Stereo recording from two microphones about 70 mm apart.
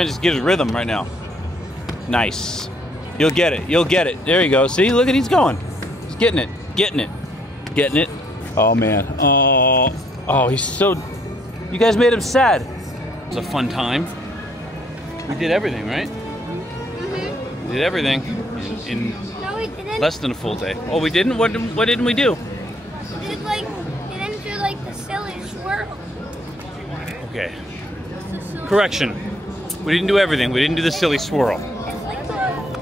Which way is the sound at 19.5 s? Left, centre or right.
Centre.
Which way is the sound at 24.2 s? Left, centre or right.
Centre.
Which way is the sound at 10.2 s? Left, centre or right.
Left.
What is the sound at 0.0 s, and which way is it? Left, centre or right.
Speech, centre.